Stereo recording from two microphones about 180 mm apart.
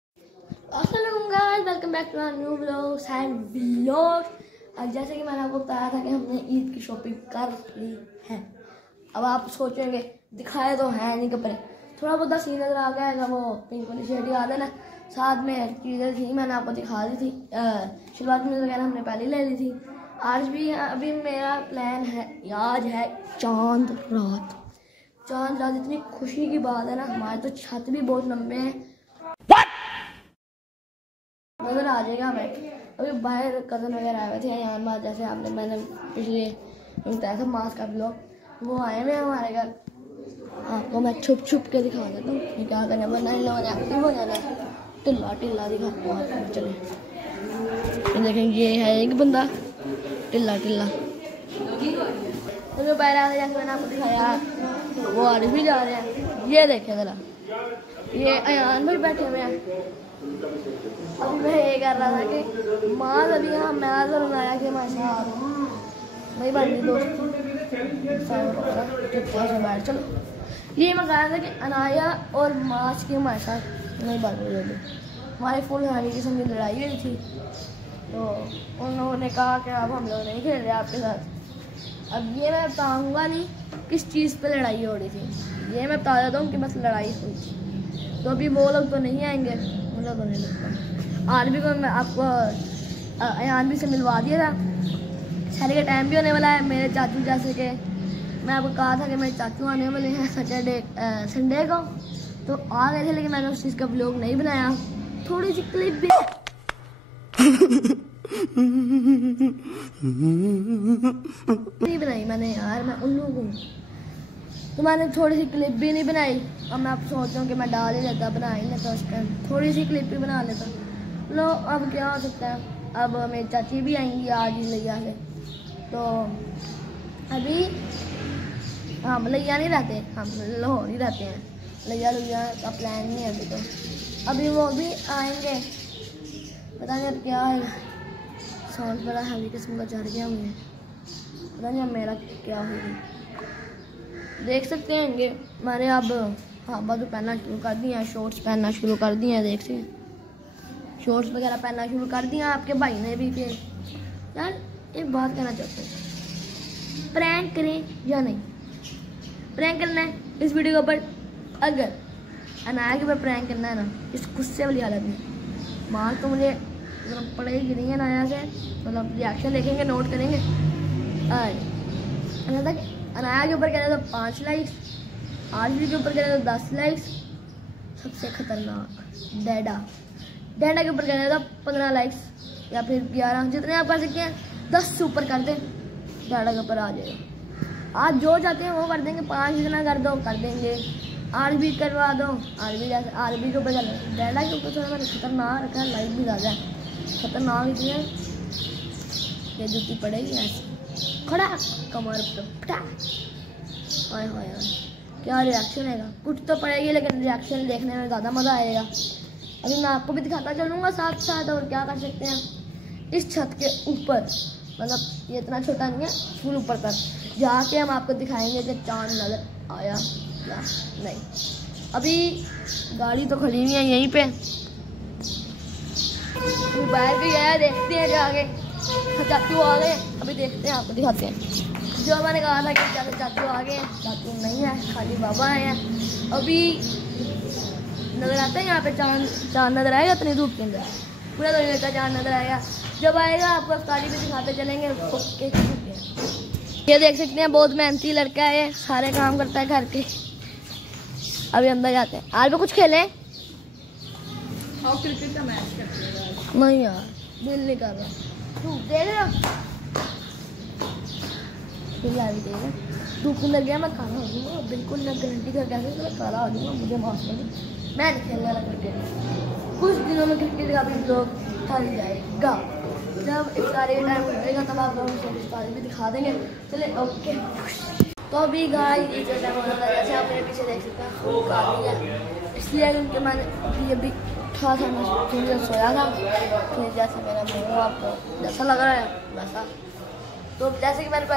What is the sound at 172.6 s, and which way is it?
A child's voice, 5° right (ahead or behind).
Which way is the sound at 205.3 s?
Centre (ahead or behind).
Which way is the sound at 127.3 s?
20° left (ahead or behind).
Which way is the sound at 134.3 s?
5° right (ahead or behind).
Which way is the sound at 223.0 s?
25° right (ahead or behind).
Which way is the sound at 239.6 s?
10° left (ahead or behind).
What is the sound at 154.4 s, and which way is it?
A woman's voice, 5° left (ahead or behind).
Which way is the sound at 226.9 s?
Centre (ahead or behind).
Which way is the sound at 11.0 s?
15° left (ahead or behind).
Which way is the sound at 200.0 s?
Centre (ahead or behind).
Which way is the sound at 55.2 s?
35° right (ahead or behind).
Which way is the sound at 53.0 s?
Centre (ahead or behind).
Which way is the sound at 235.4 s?
5° left (ahead or behind).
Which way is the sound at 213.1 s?
5° left (ahead or behind).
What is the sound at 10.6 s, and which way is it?
Child singing, centre (ahead or behind).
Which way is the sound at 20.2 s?
5° left (ahead or behind).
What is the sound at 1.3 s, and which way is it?
Child singing, 5° left (ahead or behind).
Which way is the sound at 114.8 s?
Centre (ahead or behind).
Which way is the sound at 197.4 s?
10° right (ahead or behind).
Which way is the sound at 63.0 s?
15° right (ahead or behind).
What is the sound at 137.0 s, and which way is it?
Child singing, 20° left (ahead or behind).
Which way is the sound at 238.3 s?
Centre (ahead or behind).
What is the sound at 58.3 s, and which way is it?
Speech, 50° right (ahead or behind).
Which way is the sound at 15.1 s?
10° left (ahead or behind).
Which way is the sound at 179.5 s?
5° right (ahead or behind).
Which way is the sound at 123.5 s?
5° left (ahead or behind).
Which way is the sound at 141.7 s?
10° left (ahead or behind).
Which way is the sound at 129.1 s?
5° right (ahead or behind).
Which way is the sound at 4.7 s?
5° right (ahead or behind).